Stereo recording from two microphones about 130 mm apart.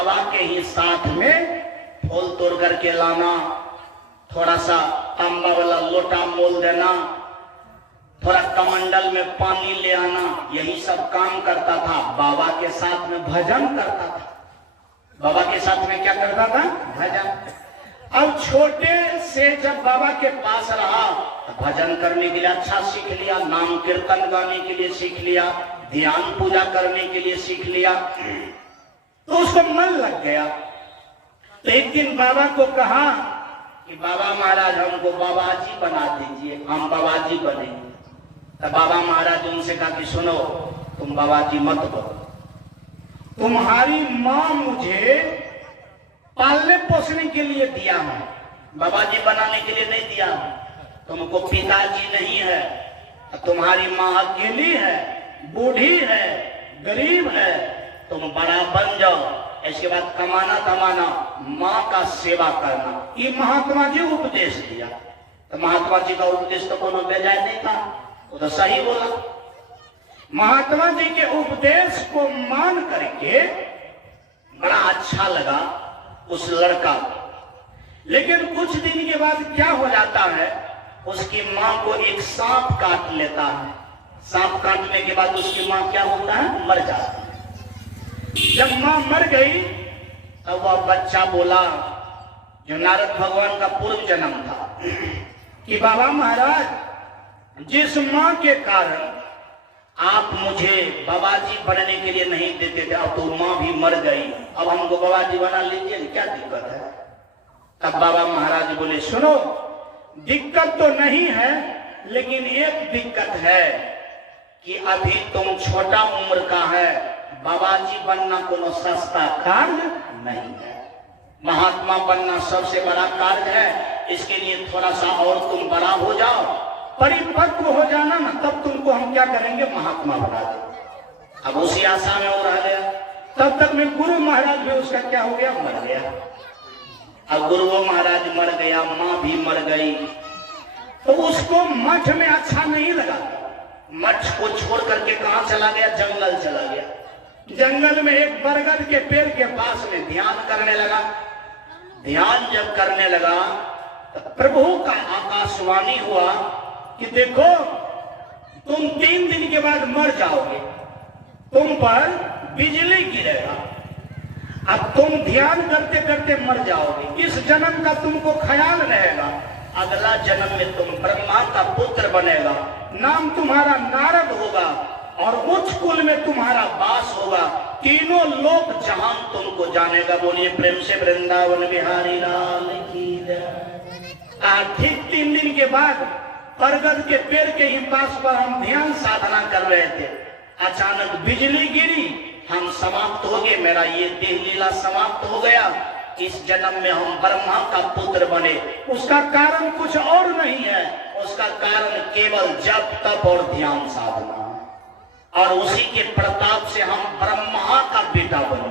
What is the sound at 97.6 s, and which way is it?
A man's voice, 40° right (ahead or behind).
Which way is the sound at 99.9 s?
40° right (ahead or behind).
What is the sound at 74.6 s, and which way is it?
A man's voice, 40° right (ahead or behind).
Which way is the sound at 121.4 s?
40° right (ahead or behind).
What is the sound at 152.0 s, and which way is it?
A man's voice, 40° right (ahead or behind).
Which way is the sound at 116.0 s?
40° right (ahead or behind).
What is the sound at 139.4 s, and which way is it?
A man's voice, 40° right (ahead or behind).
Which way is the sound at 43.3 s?
40° right (ahead or behind).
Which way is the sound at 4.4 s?
40° right (ahead or behind).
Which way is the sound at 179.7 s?
40° right (ahead or behind).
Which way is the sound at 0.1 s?
40° right (ahead or behind).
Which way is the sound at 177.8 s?
45° right (ahead or behind).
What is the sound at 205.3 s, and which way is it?
A man's voice, 40° right (ahead or behind).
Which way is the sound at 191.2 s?
40° right (ahead or behind).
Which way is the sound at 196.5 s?
40° right (ahead or behind).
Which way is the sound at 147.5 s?
40° right (ahead or behind).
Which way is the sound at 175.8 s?
40° right (ahead or behind).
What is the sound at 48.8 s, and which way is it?
A man's voice, 40° right (ahead or behind).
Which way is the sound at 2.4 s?
40° right (ahead or behind).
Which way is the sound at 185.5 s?
40° right (ahead or behind).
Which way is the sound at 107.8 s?
40° right (ahead or behind).